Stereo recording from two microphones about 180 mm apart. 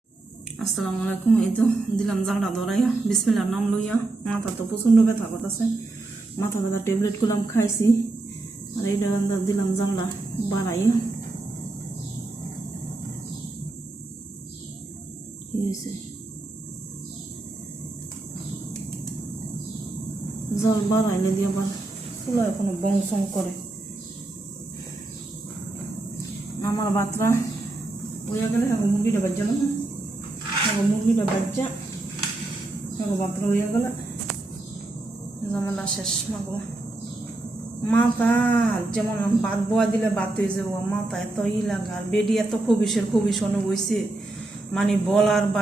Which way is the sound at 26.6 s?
15° left (ahead or behind).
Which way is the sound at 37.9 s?
10° left (ahead or behind).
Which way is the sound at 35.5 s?
10° left (ahead or behind).